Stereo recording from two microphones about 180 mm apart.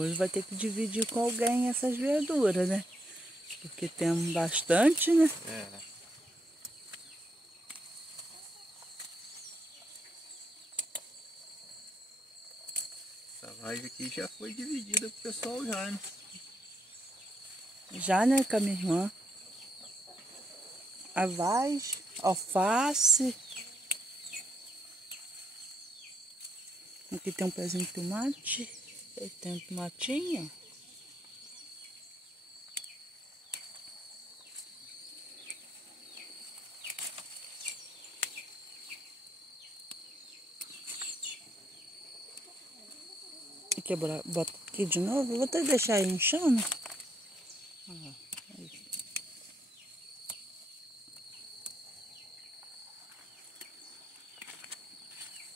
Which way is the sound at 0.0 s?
5° right (ahead or behind).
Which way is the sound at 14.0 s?
5° left (ahead or behind).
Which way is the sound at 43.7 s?
10° right (ahead or behind).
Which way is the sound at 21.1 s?
10° right (ahead or behind).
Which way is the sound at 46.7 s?
5° left (ahead or behind).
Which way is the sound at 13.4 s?
5° left (ahead or behind).